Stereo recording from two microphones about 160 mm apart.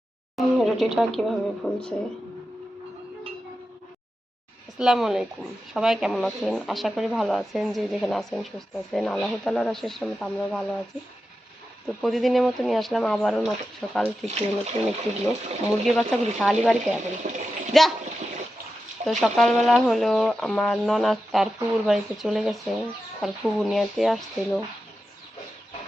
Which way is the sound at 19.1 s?
Centre (ahead or behind).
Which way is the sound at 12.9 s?
Centre (ahead or behind).